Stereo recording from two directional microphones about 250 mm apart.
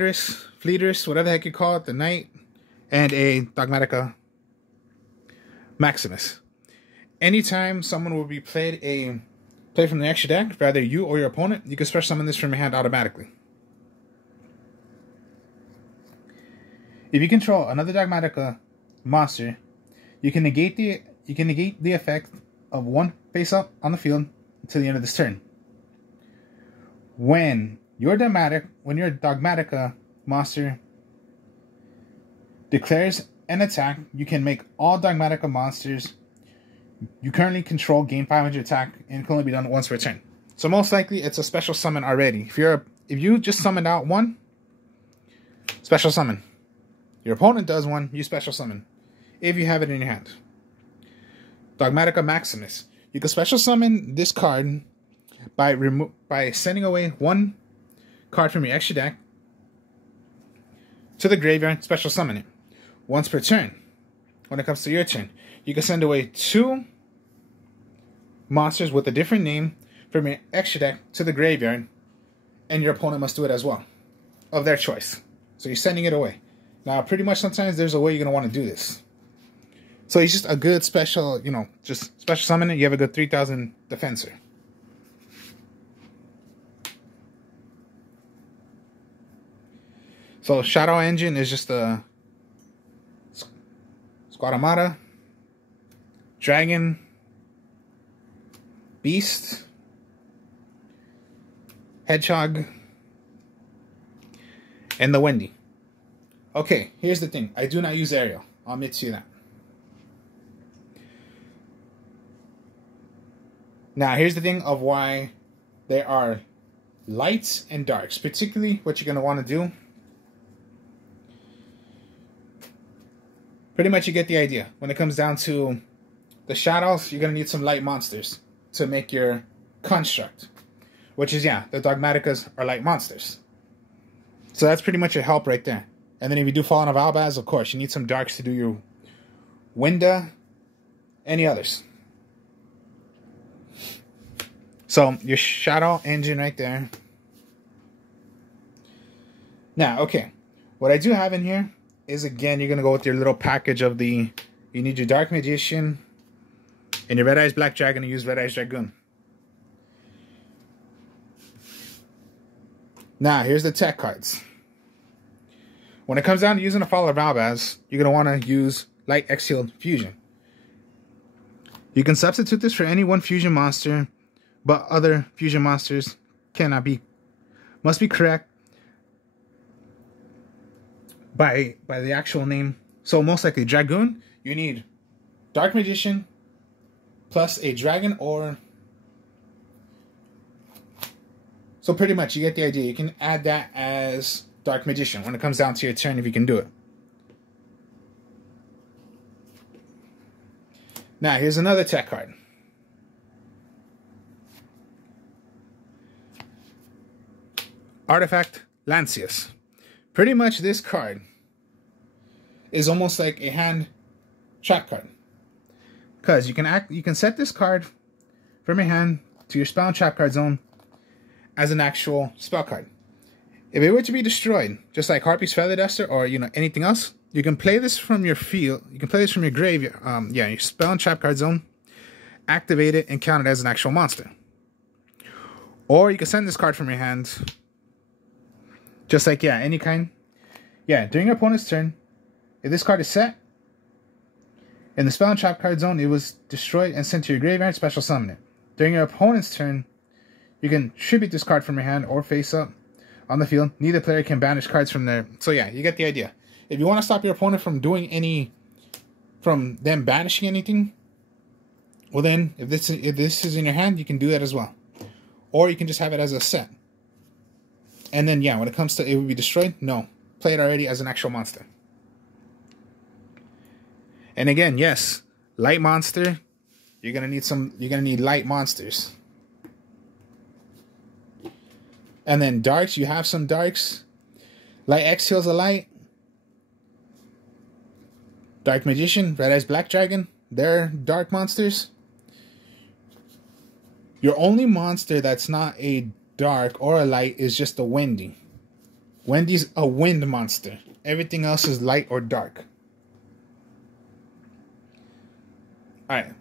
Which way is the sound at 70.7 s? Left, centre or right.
Centre.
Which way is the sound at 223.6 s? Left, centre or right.
Centre.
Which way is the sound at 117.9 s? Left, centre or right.
Right.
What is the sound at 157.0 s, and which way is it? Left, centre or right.
Speech, left.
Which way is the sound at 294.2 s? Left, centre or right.
Right.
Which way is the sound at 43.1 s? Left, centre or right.
Centre.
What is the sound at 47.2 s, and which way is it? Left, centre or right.
Speech, centre.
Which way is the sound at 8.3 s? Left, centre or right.
Centre.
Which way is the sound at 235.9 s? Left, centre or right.
Left.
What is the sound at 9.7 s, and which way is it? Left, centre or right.
Speech, left.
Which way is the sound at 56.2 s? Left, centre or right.
Centre.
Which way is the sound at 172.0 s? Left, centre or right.
Left.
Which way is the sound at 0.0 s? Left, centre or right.
Left.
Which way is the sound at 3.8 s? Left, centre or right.
Centre.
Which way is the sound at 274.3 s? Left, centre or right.
Centre.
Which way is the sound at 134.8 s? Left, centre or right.
Centre.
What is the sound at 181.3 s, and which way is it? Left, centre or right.
Speech, left.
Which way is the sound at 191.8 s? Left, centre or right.
Centre.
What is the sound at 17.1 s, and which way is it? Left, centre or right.
Speech, left.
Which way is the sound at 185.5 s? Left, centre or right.
Right.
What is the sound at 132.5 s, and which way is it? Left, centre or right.
Speech, centre.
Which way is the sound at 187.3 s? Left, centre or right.
Right.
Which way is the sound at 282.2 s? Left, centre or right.
Right.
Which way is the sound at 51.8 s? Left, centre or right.
Left.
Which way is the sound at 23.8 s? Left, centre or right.
Left.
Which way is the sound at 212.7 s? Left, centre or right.
Right.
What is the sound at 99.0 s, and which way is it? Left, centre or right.
Speech, centre.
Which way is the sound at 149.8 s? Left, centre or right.
Centre.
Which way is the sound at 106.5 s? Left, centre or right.
Centre.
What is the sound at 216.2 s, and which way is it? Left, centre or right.
Speech, left.